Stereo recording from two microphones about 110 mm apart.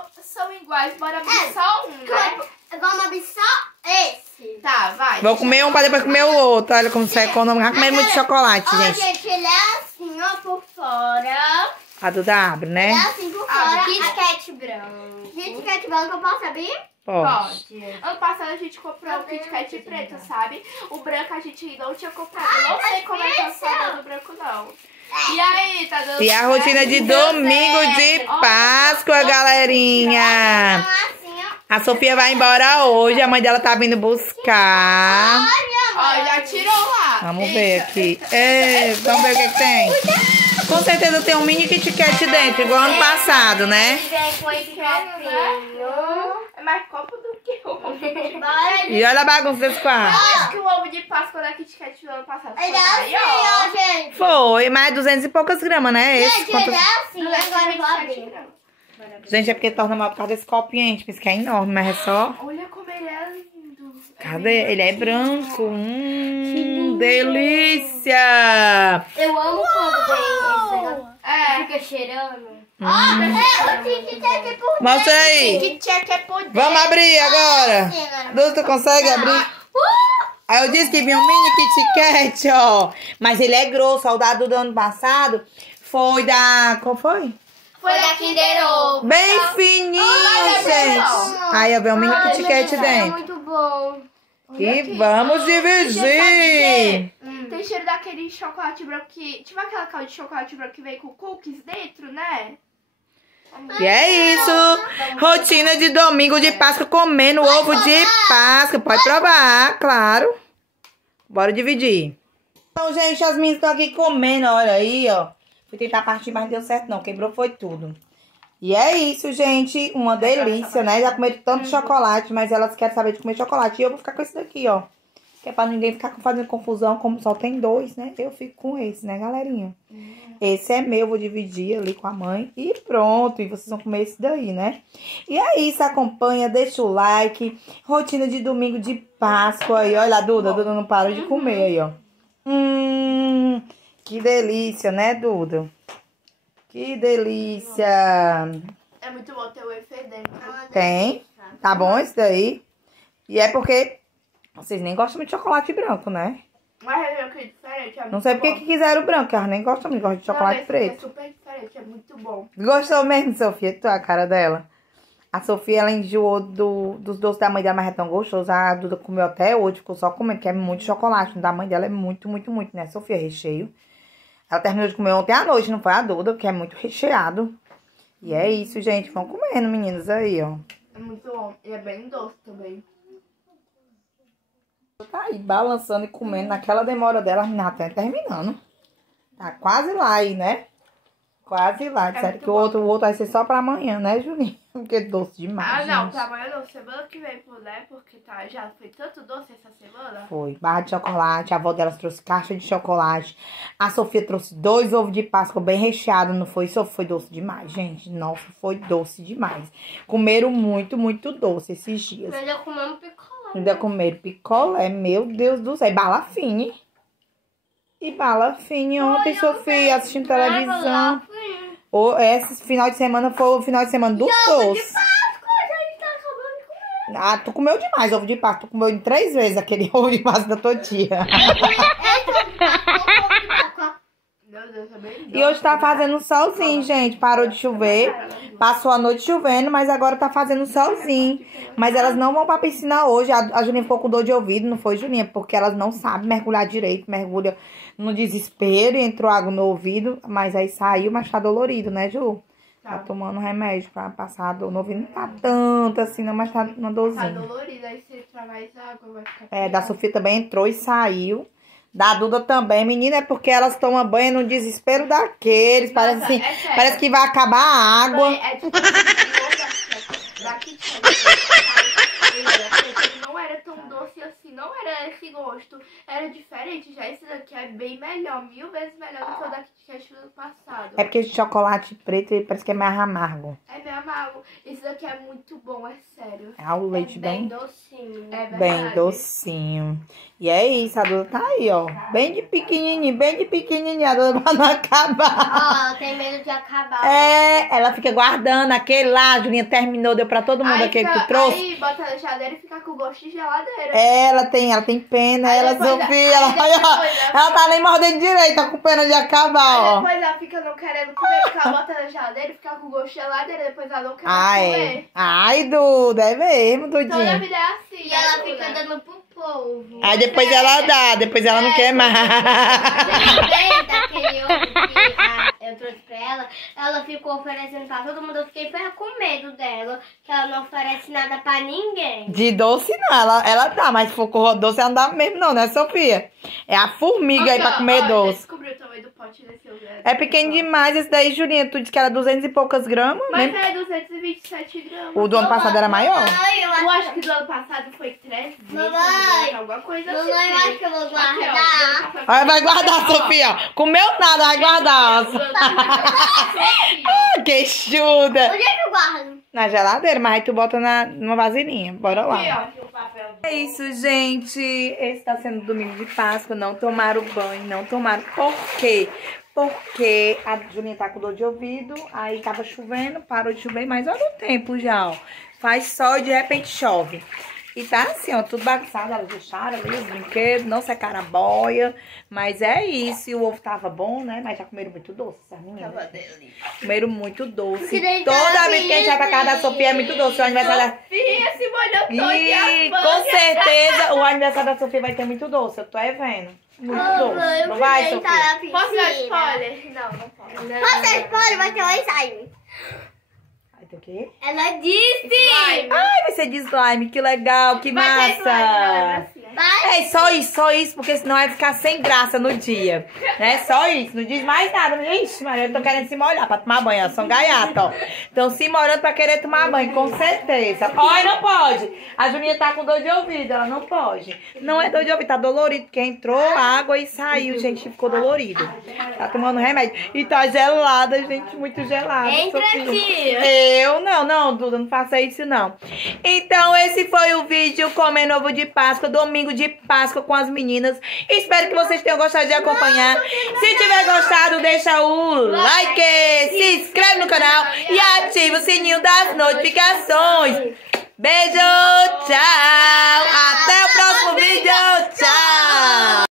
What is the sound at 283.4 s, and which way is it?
A woman's voice, 15° right (ahead or behind).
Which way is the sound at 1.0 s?
20° right (ahead or behind).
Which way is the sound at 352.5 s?
50° right (ahead or behind).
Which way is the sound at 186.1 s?
30° right (ahead or behind).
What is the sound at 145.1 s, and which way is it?
Speech, 15° right (ahead or behind).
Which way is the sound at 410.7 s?
15° left (ahead or behind).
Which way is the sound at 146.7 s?
25° right (ahead or behind).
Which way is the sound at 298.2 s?
15° right (ahead or behind).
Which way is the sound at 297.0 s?
30° right (ahead or behind).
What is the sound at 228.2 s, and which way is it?
A woman's voice, 40° right (ahead or behind).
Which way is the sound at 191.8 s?
25° right (ahead or behind).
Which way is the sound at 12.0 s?
10° right (ahead or behind).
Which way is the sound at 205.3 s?
20° right (ahead or behind).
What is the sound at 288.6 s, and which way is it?
A woman's voice, 30° right (ahead or behind).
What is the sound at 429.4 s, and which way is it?
A woman's voice, 10° left (ahead or behind).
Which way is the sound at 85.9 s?
45° right (ahead or behind).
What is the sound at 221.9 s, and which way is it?
Speech, 15° right (ahead or behind).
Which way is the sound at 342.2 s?
20° right (ahead or behind).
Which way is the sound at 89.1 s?
20° right (ahead or behind).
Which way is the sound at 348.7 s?
75° left (ahead or behind).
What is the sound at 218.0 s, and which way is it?
Speech, 15° right (ahead or behind).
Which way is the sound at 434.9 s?
10° left (ahead or behind).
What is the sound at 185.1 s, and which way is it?
Speech, 55° right (ahead or behind).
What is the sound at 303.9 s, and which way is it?
Speech, 30° right (ahead or behind).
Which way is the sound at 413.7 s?
Centre (ahead or behind).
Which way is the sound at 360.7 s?
25° right (ahead or behind).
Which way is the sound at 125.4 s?
35° right (ahead or behind).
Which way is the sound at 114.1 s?
50° right (ahead or behind).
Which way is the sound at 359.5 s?
25° right (ahead or behind).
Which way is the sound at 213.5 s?
20° right (ahead or behind).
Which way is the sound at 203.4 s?
40° right (ahead or behind).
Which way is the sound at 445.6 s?
10° left (ahead or behind).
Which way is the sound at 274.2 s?
15° right (ahead or behind).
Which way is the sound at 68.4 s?
10° right (ahead or behind).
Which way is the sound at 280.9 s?
25° right (ahead or behind).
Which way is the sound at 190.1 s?
40° right (ahead or behind).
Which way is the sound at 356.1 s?
30° right (ahead or behind).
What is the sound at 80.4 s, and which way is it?
A child's voice, 15° right (ahead or behind).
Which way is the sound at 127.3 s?
20° right (ahead or behind).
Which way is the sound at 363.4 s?
5° right (ahead or behind).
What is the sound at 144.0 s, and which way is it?
Speech, 35° right (ahead or behind).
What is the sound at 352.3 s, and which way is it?
Speech, 30° right (ahead or behind).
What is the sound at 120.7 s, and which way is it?
Speech, 40° right (ahead or behind).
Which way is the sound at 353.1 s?
35° right (ahead or behind).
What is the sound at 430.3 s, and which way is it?
Speech, 5° right (ahead or behind).